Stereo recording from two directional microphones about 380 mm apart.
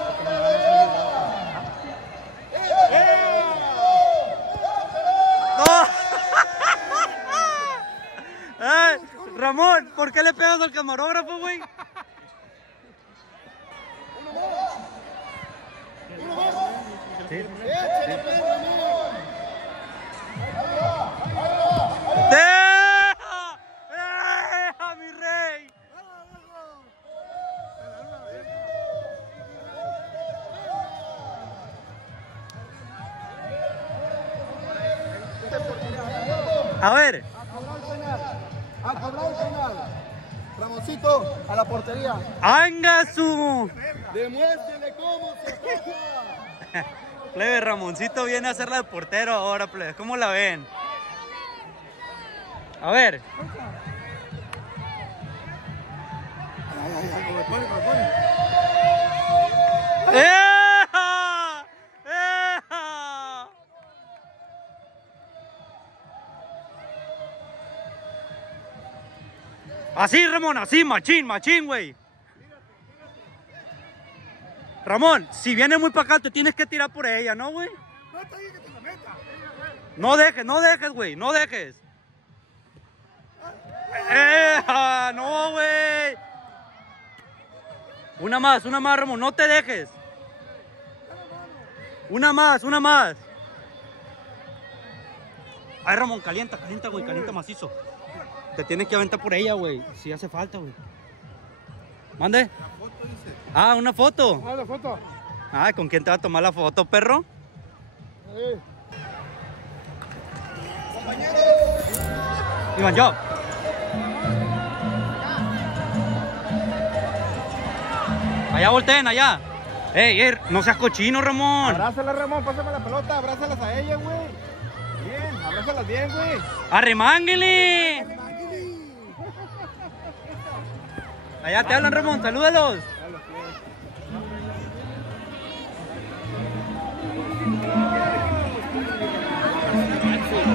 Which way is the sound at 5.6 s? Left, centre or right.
Centre.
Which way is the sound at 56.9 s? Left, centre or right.
Centre.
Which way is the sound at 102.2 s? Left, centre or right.
Right.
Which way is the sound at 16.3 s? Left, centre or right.
Centre.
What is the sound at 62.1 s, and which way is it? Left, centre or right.
Baby cry, centre.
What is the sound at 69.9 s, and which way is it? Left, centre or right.
Speech, centre.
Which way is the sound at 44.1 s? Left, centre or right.
Centre.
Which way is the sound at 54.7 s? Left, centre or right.
Right.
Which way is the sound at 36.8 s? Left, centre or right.
Centre.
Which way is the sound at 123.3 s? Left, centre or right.
Centre.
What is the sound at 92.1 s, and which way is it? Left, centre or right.
A man's voice, centre.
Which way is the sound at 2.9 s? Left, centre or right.
Centre.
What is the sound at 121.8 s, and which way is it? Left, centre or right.
A man's voice, centre.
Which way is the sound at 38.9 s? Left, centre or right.
Centre.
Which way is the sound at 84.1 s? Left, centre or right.
Centre.